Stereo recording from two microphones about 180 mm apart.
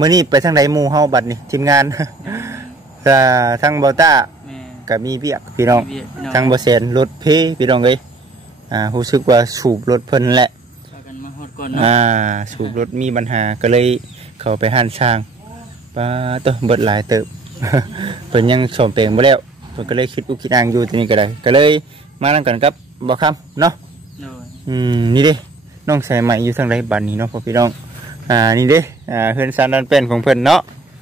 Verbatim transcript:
มื้อนี้ไปทางไหนหมู่เฮาบัดนี้ทีมงานก็ทางเบาต้าก็มีเวียกพี่น้องทางบ่แสนรถเพพี่น้องเอ้ยอ่ารู้สึกว่าสูบรถเพิ่นแหละกันมาฮอดก่อนเนาะอ่าสูบรถมีปัญหาก็เลยเข้าไปห้านช่างปะตัวเบิดหลายเติบเพิ่นยังซ่อมแปลงบ่แล้วเพิ่นก็เลยคิดอุกคิดอ่างอยู่ที่นี่ก็ได้ก็เลยมานํกันกับบ่คำเนาะอืมนี่เด้น้องสายใหม่อยู่ทางใดบัดนี้เนาะพ่อพี่น้องอ่านี่เด้อ่าเฮือนซานดันเป็นของเพิ่นเนาะ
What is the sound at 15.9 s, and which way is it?
Speech, 35° right (ahead or behind).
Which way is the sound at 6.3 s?
20° right (ahead or behind).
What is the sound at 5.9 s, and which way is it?
Speech, centre (ahead or behind).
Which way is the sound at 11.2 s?
50° left (ahead or behind).